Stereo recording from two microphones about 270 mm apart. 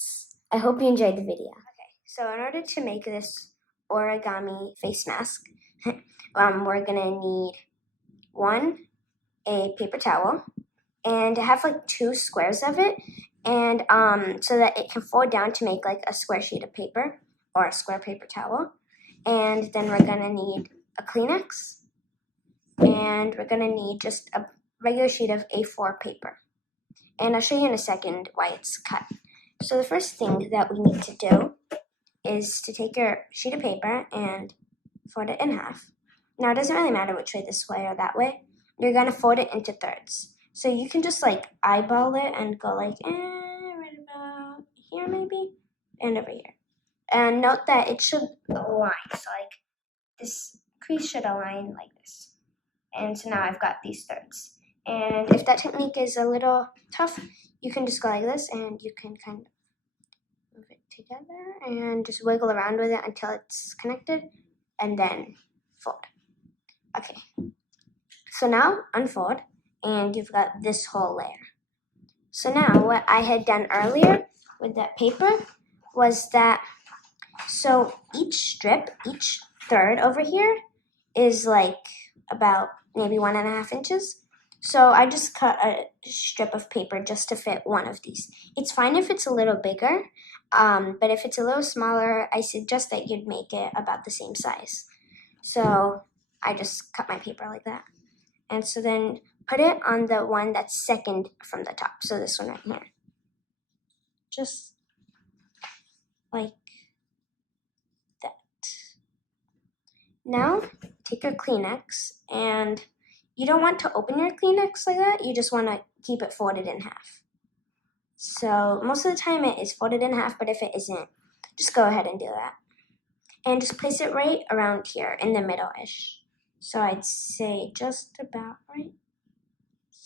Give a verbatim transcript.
I hope you enjoyed the video. Okay, so in order to make this origami face mask, um, we're gonna need one, a paper towel, and to have like two squares of it, and um, so that it can fold down to make like a square sheet of paper or a square paper towel. And then we're gonna need a Kleenex, and we're gonna need just a regular sheet of A four paper. And I'll show you in a second why it's cut. So the first thing that we need to do is to take your sheet of paper and fold it in half. Now it doesn't really matter which way, this way or that way. You're gonna fold it into thirds. So you can just like eyeball it and go like, eh, right about here maybe, and over here. And note that it should align, so like this crease should align like this. And so now I've got these thirds. And if that technique is a little tough, you can just go like this and you can kind of move it together and just wiggle around with it until it's connected and then fold. Okay, so now unfold and you've got this whole layer. So now what I had done earlier with that paper was that, so each strip, each third over here is like about maybe one and a half inches. So I just cut a strip of paper just to fit one of these. It's fine if it's a little bigger, um, but if it's a little smaller, I suggest that you'd make it about the same size. So I just cut my paper like that. And so then put it on the one that's second from the top. So this one right here. Just like that. Now take your Kleenex, and you don't want to open your Kleenex like that. You just want to keep it folded in half. So most of the time it is folded in half, but if it isn't, just go ahead and do that. And just place it right around here in the middle-ish. So I'd say just about right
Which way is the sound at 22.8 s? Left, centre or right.
Centre.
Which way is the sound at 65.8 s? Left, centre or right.
Centre.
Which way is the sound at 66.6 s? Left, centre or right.
Centre.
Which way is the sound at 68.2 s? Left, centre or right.
Centre.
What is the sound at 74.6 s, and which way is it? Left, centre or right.
A woman's voice, left.